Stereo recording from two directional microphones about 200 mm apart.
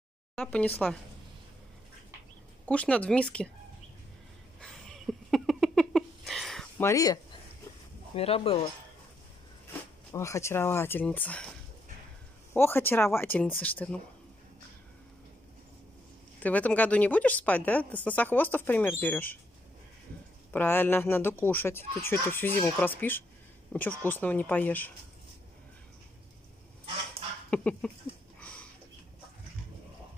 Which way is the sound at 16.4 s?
5° left (ahead or behind).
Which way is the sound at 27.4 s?
5° left (ahead or behind).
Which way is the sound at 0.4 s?
5° left (ahead or behind).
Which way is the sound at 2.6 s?
5° left (ahead or behind).